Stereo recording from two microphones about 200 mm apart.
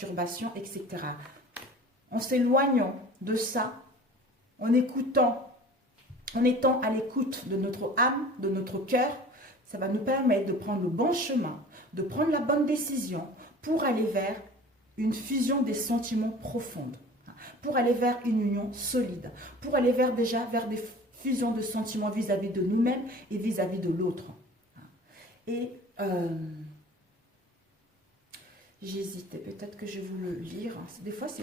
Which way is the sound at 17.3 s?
45° right (ahead or behind).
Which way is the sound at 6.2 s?
45° right (ahead or behind).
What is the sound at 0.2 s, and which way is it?
Speech, 45° right (ahead or behind).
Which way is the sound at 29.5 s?
45° right (ahead or behind).